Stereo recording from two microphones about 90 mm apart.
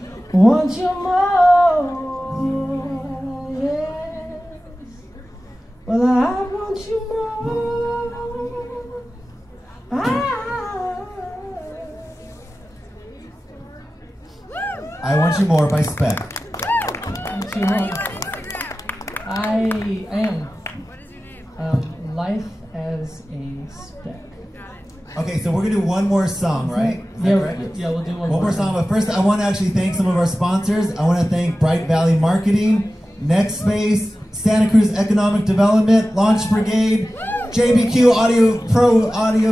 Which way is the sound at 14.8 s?
35° left (ahead or behind).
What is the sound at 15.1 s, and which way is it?
Speech, 30° left (ahead or behind).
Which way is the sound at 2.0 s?
Centre (ahead or behind).